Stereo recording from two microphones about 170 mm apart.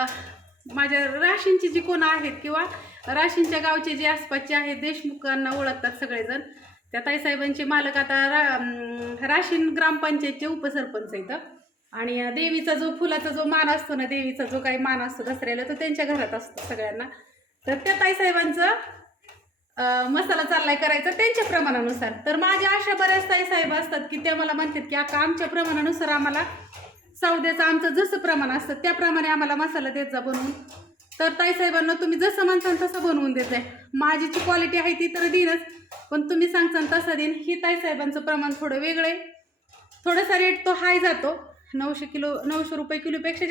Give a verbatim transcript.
माझ्या राशींची जी कोण आहेत किंवा राशींच्या गावचे जे आसपासचे आहेत देशमुखांना ओळखतात सगळेजण. त्या ताईसाहेबांचे मालक आता रा राशीन ग्रामपंचायतचे उपसरपंच आहेत. आणि देवीचा जो फुलाचा जो मान असतो ना, देवीचा जो काही मान असतो दसऱ्याला, तो त्यांच्या घरात असतो सगळ्यांना. तर त्या ताईसाहेबांचा मसाला चाललाय करायचा त्यांच्या प्रमाणानुसार. तर माझ्या अशा बऱ्याच ताईसाहेब असतात की त्या मला म्हणतात की आता आमच्या प्रमाणानुसार आम्हाला सौद्याचं आमचं जसं प्रमाण असतं त्याप्रमाणे आम्हाला मसाला देत जा बनवून. तर ताईसाहेबांना तुम्ही जसं म्हणसान तसं बनवून देत आहे. माझी जी क्वालिटी आहे ती तर देईनच, पण तुम्ही सांगसान तसं देईन. ही ताईसाहेबांचं प्रमाण थोडं वेगळं आहे. थोडासा रेट तो हाय जातो, नऊशे किलो नऊशे रुपये किलोपेक्षा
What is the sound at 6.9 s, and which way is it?
A woman's voice, 10° right (ahead or behind).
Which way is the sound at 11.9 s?
20° right (ahead or behind).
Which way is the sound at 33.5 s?
20° right (ahead or behind).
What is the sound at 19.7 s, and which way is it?
A woman's voice, 20° right (ahead or behind).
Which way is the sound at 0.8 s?
10° right (ahead or behind).